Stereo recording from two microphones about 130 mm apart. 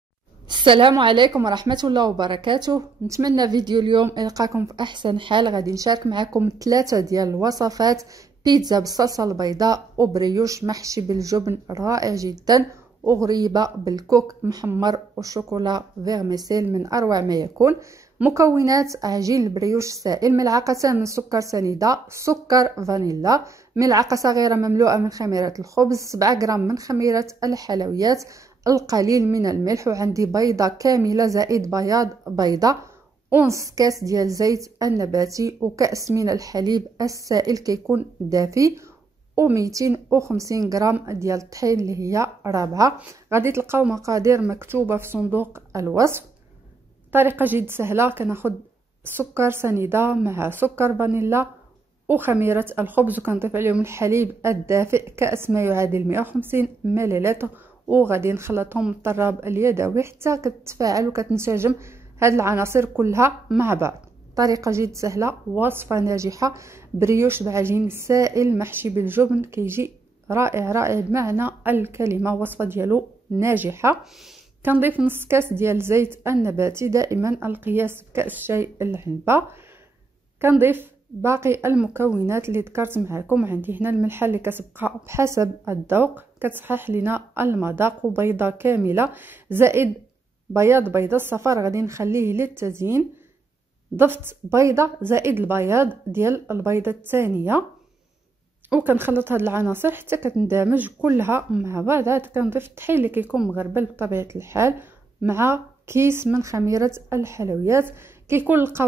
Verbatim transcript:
السلام عليكم ورحمه الله وبركاته. نتمنى فيديو اليوم يلقاكم في احسن حال. غادي نشارك معكم ثلاثه ديال الوصفات: بيتزا بالصلصه البيضاء وبريوش محشي بالجبن رائع جدا، وغريبه بالكوك محمر والشوكولا فيرميسيل من اروع ما يكون. مكونات: عجين البريوش السائل، ملعقتان من سكر سنيده، سكر فانيلا، ملعقه صغيره مملوءه من خميره الخبز، سبعة غرام من خميره الحلويات، القليل من الملح، وعندي بيضه كامله زائد بياض بيضه، ونص كاس ديال زيت النباتي، وكاس من الحليب السائل كيكون دافي، ومئتين وخمسين غرام ديال الطحين اللي هي رابعه. غادي تلقاو مقادير مكتوبه في صندوق الوصف. طريقه جد سهله. كناخذ سكر سنيده مع سكر فانيلا وخميره الخبز، وكنضيف عليهم الحليب الدافئ كاس ما يعادل مئة وخمسين مليلتر، وغادي نخلطهم بالطراب اليدوي حتى كتتفاعل وكتنسجم هاد العناصر كلها مع بعض. طريقه جد سهله، وصفه ناجحه. بريوش بعجين سائل محشي بالجبن كيجي رائع رائع بمعنى الكلمه. وصفه ديالو ناجحه. كنضيف نص كاس ديال زيت النباتي، دائما القياس بكاس شاي العنبه. كنضيف باقي المكونات اللي ذكرت معكم. عندي هنا الملحه اللي كتبقى بحسب الذوق، كتصحح لنا المذاق، وبيضه كامله زائد بياض بيضه الصفار غادي نخليه للتزيين. ضفت بيضه زائد البياض ديال البيضه الثانيه، وكنخلط هاد العناصر حتى كتندمج كلها مع بعض. عاد كنضيف الطحين اللي كيكون مغربل بطبيعه الحال مع كيس من خميره الحلويات. كيكون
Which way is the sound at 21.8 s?
25° right (ahead or behind).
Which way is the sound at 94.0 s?
15° right (ahead or behind).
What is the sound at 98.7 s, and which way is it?
A woman's voice, 15° right (ahead or behind).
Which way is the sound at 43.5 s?
20° right (ahead or behind).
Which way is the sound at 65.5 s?
15° right (ahead or behind).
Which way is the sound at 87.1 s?
20° right (ahead or behind).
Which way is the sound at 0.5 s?
40° right (ahead or behind).